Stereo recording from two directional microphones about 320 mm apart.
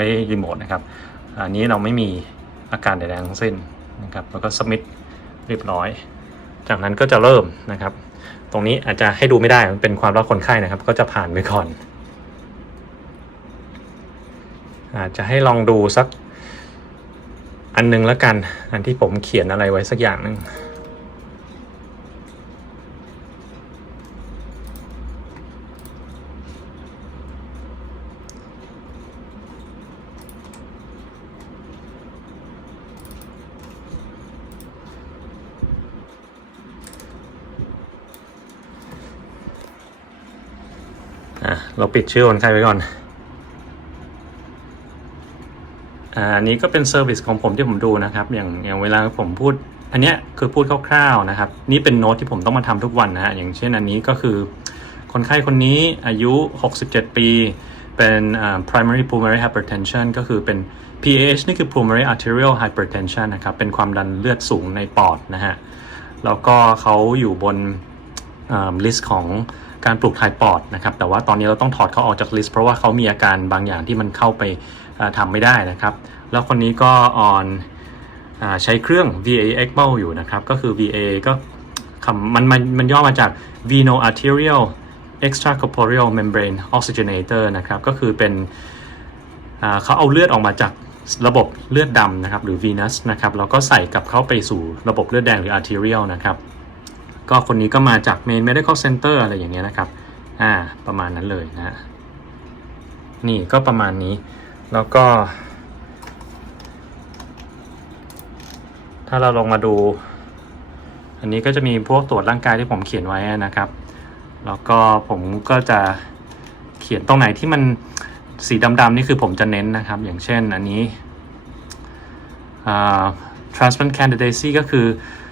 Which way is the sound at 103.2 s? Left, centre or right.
Centre.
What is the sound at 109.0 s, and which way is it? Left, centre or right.
Speech, centre.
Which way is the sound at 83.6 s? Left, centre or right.
Centre.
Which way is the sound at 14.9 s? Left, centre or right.
Centre.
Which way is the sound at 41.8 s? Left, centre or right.
Centre.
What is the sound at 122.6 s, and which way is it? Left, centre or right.
Speech, centre.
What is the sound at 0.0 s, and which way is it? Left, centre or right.
Speech, centre.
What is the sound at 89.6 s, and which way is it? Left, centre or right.
Speech, centre.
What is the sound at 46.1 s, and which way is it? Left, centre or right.
Speech, centre.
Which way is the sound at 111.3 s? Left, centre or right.
Centre.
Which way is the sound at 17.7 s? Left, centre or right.
Centre.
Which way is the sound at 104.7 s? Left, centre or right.
Centre.